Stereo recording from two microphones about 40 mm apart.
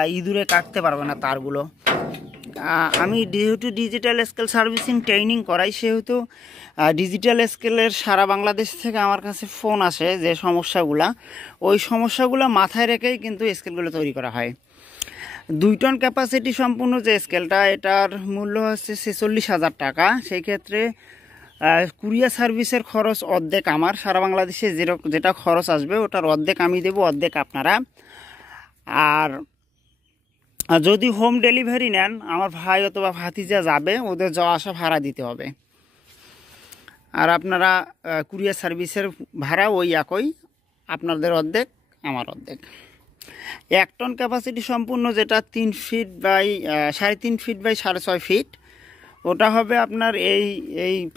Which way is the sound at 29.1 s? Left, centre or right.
Right.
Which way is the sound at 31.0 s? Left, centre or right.
Right.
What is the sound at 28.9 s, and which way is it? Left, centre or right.
Speech, right.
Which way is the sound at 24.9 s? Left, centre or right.
Right.